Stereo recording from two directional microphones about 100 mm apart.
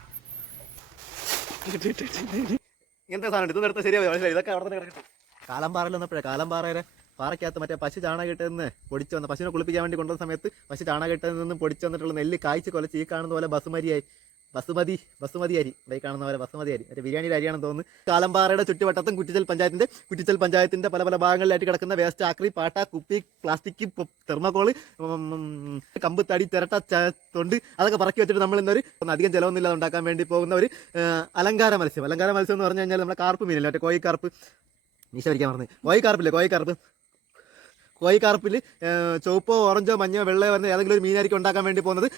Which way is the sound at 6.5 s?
30° right (ahead or behind).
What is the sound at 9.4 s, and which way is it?
A man's voice, 45° right (ahead or behind).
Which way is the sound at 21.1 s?
55° right (ahead or behind).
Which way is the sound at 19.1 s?
65° right (ahead or behind).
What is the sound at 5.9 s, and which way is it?
A man's voice, 45° right (ahead or behind).